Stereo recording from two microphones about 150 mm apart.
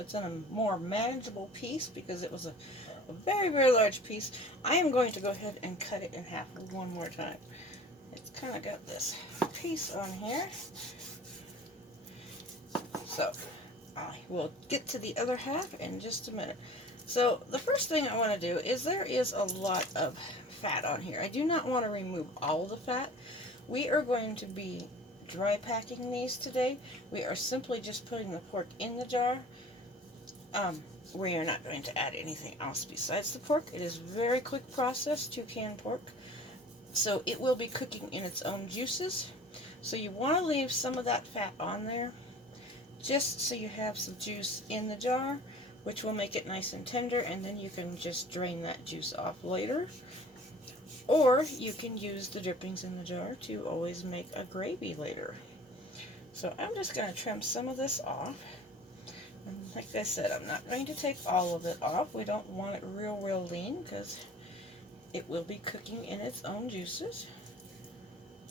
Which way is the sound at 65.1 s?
40° left (ahead or behind).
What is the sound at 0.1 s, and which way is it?
Speech, 35° left (ahead or behind).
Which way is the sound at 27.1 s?
35° left (ahead or behind).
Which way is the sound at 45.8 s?
40° left (ahead or behind).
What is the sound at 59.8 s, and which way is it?
Speech, 40° left (ahead or behind).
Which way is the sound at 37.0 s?
35° left (ahead or behind).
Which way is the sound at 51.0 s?
35° left (ahead or behind).